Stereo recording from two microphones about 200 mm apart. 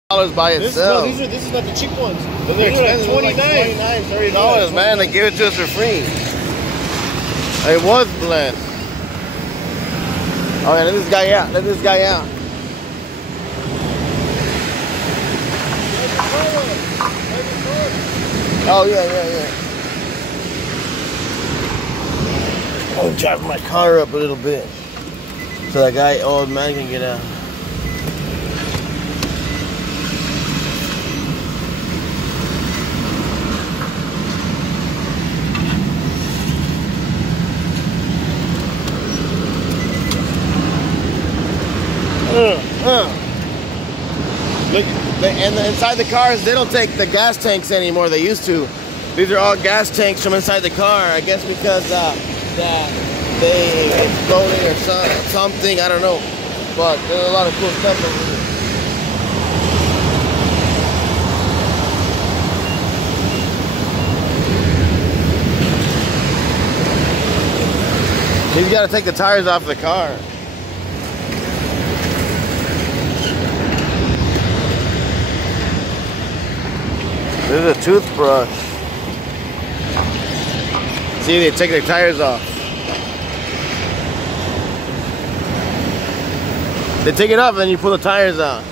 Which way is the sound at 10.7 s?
15° left (ahead or behind).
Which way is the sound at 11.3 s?
10° left (ahead or behind).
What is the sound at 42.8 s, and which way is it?
Speech, 10° right (ahead or behind).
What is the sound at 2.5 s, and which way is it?
Speech, 45° right (ahead or behind).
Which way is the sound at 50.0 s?
30° left (ahead or behind).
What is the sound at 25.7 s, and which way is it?
Speech, 20° left (ahead or behind).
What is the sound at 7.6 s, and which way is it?
Speech, 10° left (ahead or behind).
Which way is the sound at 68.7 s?
20° left (ahead or behind).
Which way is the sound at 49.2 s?
5° left (ahead or behind).